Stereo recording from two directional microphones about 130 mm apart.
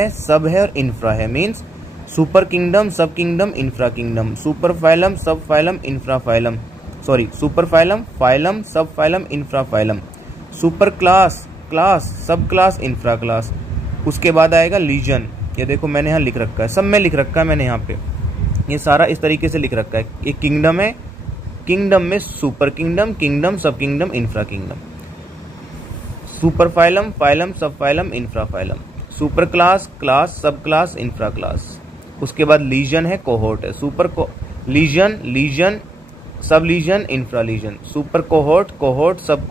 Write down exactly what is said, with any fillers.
सब है और इंफ्रा है, मीन्स सुपर किंगडम, सब kingdom, infra kingdom, super phylum, सब phylum, infra phylum, sorry super phylum, phylum, सब phylum, infra phylum, super class, class, सब क्लास, इंफ्रा क्लास। उसके बाद आएगा लीजन, ये देखो मैंने यहाँ लिख रखा है, सब में लिख रखा है मैंने यहाँ पे, ये सारा इस तरीके से लिख रखा है। एक किंगडम है, किंगडम में सुपर किंगडम, किंगडम, सब kingdom, infra kingdom, super phylum, phylum, सब phylum, infra phylum, super class, class, सब क्लास, इंफ्रा क्लास। उसके बाद लीजन है, कोहोर्ट है, सुपर को लीजन, लीजन, सब legion, infra legion, super cohort, cohort, सब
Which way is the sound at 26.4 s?
15° right (ahead or behind).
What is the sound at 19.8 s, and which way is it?
Speech, 20° right (ahead or behind).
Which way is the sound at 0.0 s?
20° right (ahead or behind).